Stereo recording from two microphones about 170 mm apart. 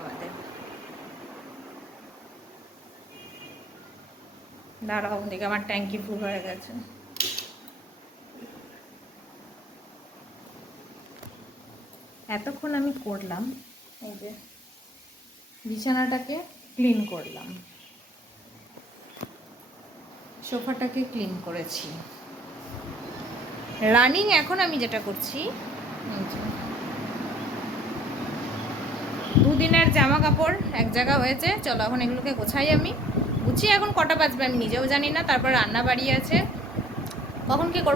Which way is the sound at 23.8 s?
5° right (ahead or behind).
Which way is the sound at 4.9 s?
5° left (ahead or behind).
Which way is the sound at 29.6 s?
5° left (ahead or behind).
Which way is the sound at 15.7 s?
20° left (ahead or behind).